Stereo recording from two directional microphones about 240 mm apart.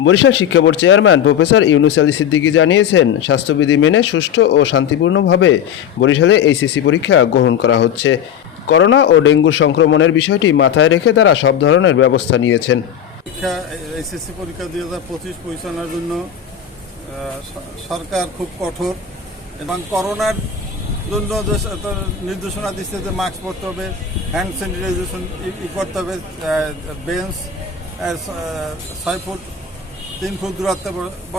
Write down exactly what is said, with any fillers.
বরিশাল শিক্ষা board chairman professor Yunus Ali Siddiqui জানিয়েছেন, স্বাস্থ্যবিধি মেনে সুষ্ঠু ও শান্তিপূর্ণভাবে বরিশালে এইচএসসি পরীক্ষা গ্রহণ করা হচ্ছে। করোনা ও ডেঙ্গুর সংক্রমণের বিষয়টি মাথায় রেখে তারা সব ধরনের ব্যবস্থা নিয়েছেন। এইচএসসি পরীক্ষা দুই হাজার পঁচিশ পরিচালনার জন্য সরকার খুব কঠোর এবং করোনার জন্য নির্দেশনা দিচ্ছে যে মাস্ক পরতে হবে, হ্যান্ড স্যানিটাইজেশন ই করতে হবে, বেঞ্চ ছয় ফুট তিন ফুট দূরত্বে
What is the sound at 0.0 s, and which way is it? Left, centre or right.
Speech, left.